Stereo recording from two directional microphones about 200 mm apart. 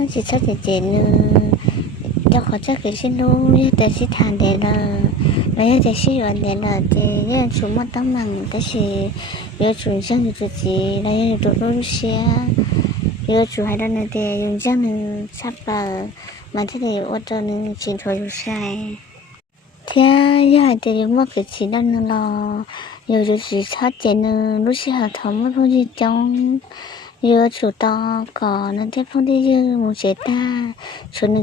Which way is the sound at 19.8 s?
25° left (ahead or behind).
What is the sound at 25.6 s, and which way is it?
Speech, 25° left (ahead or behind).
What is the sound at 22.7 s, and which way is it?
Speech, 25° left (ahead or behind).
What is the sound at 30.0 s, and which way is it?
Speech, 25° left (ahead or behind).